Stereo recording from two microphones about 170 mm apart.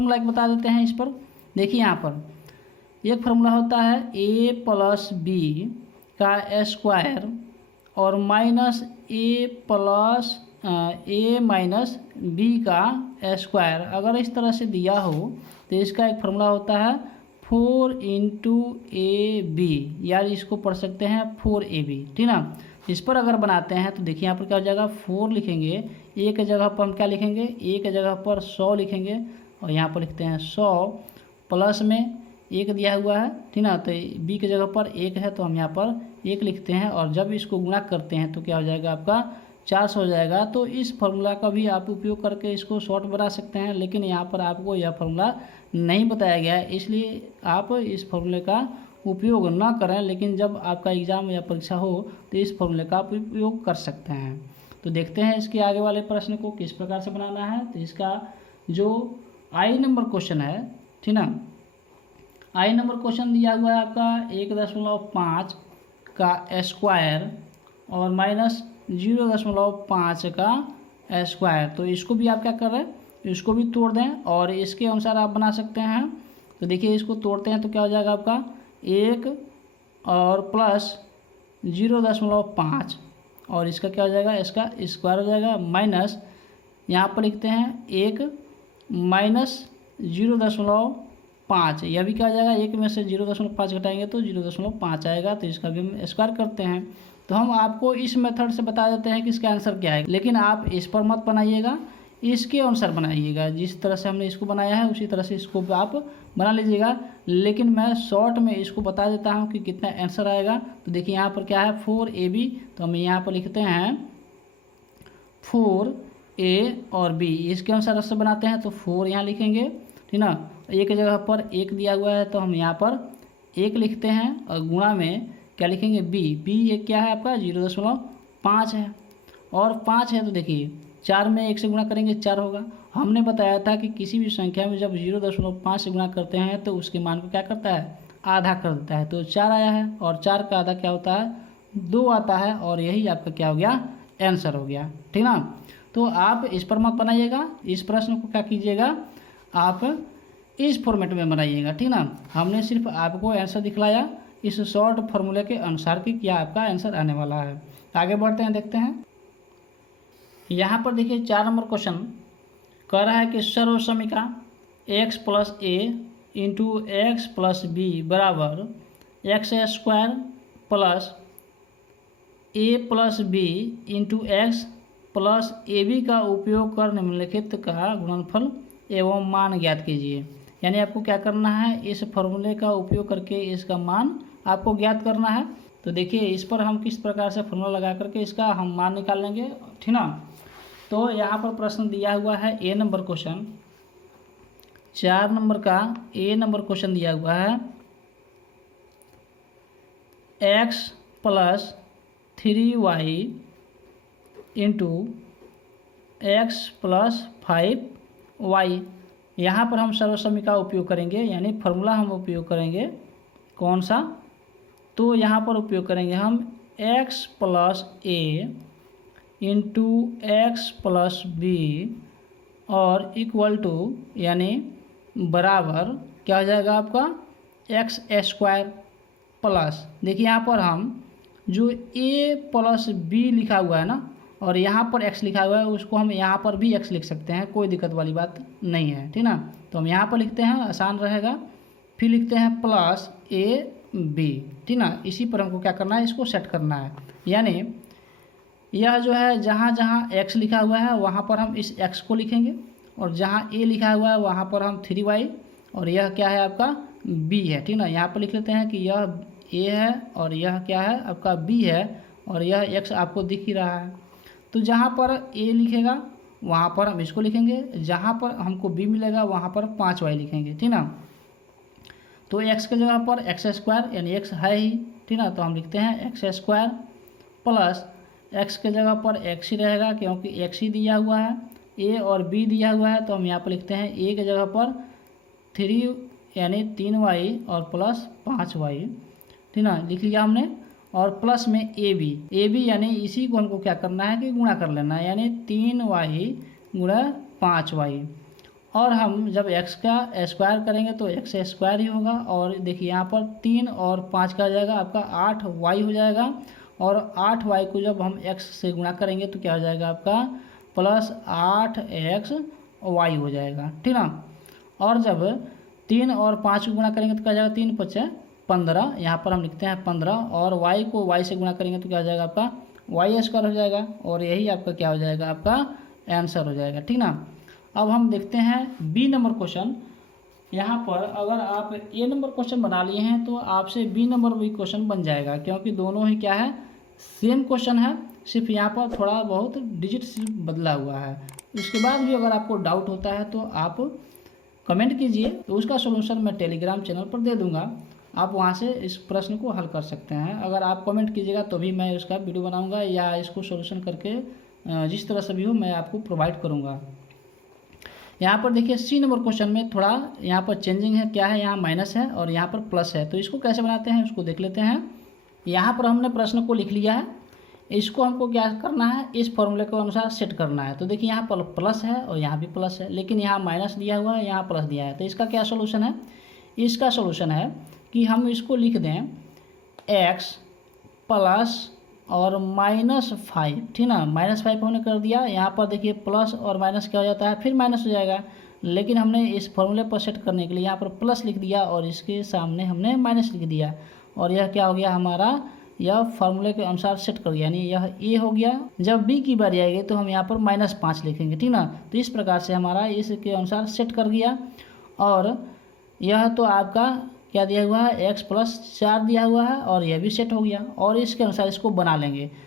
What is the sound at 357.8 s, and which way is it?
Speech, 45° left (ahead or behind).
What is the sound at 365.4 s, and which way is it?
Speech, 30° left (ahead or behind).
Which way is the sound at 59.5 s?
55° left (ahead or behind).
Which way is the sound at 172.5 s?
45° left (ahead or behind).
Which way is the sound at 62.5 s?
55° left (ahead or behind).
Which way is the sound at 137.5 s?
50° left (ahead or behind).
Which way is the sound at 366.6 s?
35° left (ahead or behind).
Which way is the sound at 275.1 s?
50° left (ahead or behind).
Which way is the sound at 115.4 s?
55° left (ahead or behind).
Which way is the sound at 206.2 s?
50° left (ahead or behind).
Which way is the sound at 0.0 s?
50° left (ahead or behind).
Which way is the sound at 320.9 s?
50° left (ahead or behind).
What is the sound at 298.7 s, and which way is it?
Speech, 50° left (ahead or behind).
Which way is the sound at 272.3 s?
50° left (ahead or behind).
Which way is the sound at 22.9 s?
50° left (ahead or behind).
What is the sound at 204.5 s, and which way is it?
Speech, 50° left (ahead or behind).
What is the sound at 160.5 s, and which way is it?
Speech, 40° left (ahead or behind).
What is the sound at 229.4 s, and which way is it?
Speech, 50° left (ahead or behind).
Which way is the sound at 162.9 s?
45° left (ahead or behind).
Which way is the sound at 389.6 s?
45° left (ahead or behind).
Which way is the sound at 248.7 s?
50° left (ahead or behind).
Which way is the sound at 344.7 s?
45° left (ahead or behind).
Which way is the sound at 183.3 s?
50° left (ahead or behind).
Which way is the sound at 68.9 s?
50° left (ahead or behind).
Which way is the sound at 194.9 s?
50° left (ahead or behind).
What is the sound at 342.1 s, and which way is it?
Speech, 45° left (ahead or behind).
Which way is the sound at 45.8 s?
50° left (ahead or behind).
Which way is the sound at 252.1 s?
50° left (ahead or behind).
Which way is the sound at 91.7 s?
45° left (ahead or behind).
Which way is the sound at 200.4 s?
50° left (ahead or behind).